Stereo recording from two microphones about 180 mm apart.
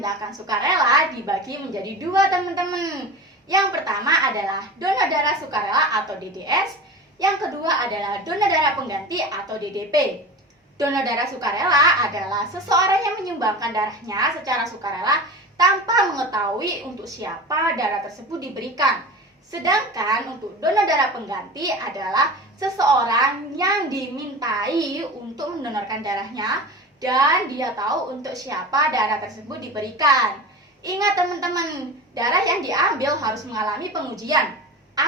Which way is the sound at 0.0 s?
20° right (ahead or behind).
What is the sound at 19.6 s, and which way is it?
A woman's voice, 20° right (ahead or behind).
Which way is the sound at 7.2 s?
20° right (ahead or behind).